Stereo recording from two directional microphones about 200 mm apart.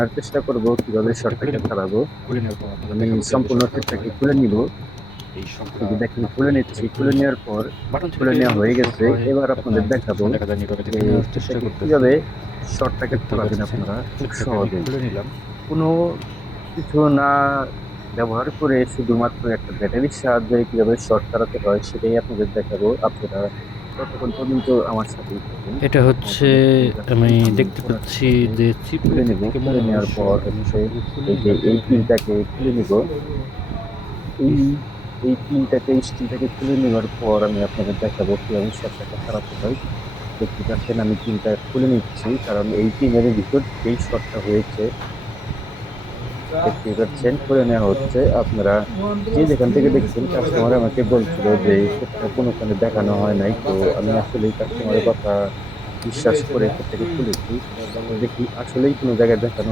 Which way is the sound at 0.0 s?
Centre (ahead or behind).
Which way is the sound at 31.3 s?
Centre (ahead or behind).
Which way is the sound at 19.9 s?
Centre (ahead or behind).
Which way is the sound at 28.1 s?
50° left (ahead or behind).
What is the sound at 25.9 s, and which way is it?
Speech, 55° left (ahead or behind).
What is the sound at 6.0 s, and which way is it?
Speech, centre (ahead or behind).